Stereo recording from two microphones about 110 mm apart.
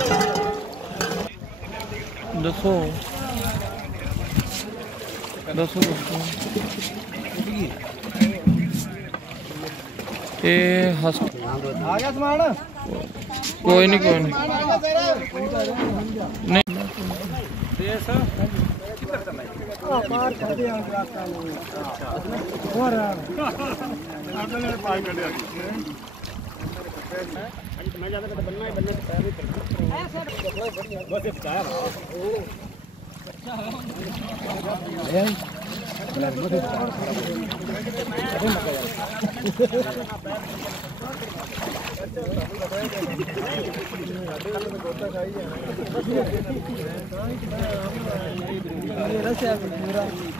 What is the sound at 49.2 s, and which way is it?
Speech, 15° right (ahead or behind).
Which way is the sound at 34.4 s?
45° left (ahead or behind).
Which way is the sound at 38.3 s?
45° left (ahead or behind).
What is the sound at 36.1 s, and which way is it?
Speech, 55° left (ahead or behind).